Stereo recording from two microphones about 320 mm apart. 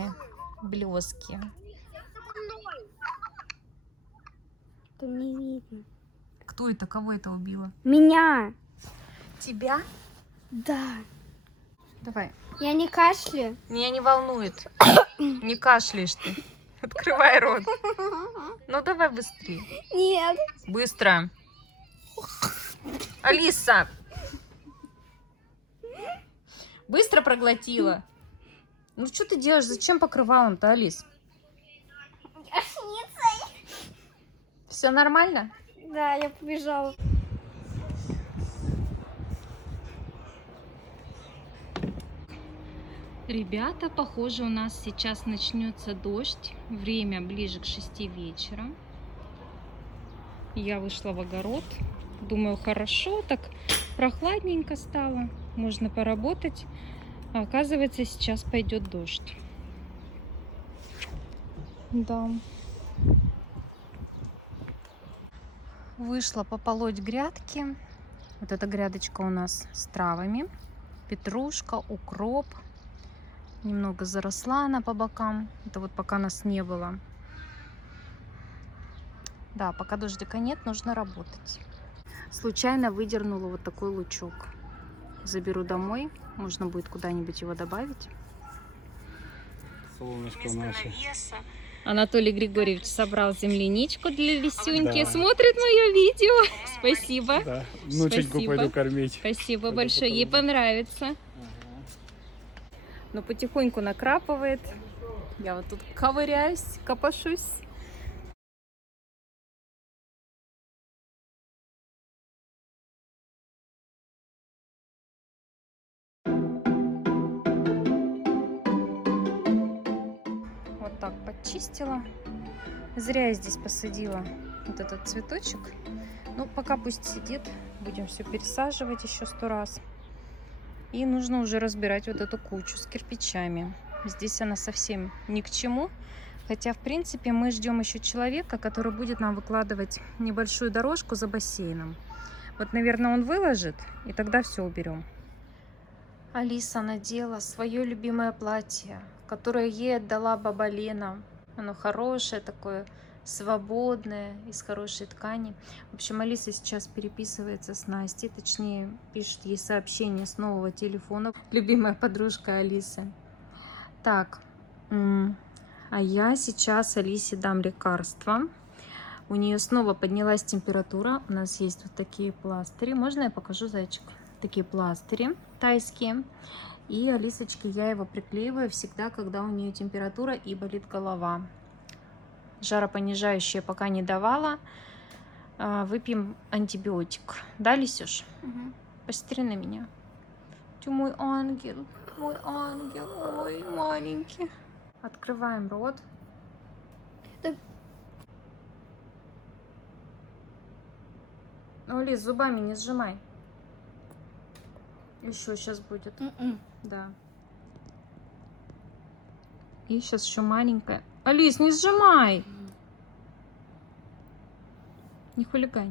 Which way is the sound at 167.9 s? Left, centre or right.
Centre.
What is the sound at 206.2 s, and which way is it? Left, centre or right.
Speech, centre.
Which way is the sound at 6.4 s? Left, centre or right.
Centre.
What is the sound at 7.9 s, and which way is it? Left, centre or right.
A woman's voice, centre.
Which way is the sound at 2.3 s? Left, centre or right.
Centre.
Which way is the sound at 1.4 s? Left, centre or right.
Centre.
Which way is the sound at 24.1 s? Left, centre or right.
Centre.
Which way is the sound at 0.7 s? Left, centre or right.
Centre.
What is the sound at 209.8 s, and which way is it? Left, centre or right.
A woman's voice, centre.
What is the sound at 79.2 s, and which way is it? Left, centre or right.
Speech, centre.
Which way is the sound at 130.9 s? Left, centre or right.
Centre.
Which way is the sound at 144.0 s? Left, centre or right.
Centre.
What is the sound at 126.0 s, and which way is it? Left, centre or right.
Music, centre.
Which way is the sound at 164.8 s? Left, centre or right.
Centre.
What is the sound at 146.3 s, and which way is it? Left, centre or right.
A woman's voice, centre.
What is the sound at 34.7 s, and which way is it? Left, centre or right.
A woman's voice, centre.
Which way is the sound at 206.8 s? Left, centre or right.
Centre.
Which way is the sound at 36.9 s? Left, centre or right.
Centre.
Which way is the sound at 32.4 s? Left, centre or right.
Centre.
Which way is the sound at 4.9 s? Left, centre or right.
Centre.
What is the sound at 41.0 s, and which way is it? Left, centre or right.
Power windows, centre.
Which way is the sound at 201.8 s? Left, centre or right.
Centre.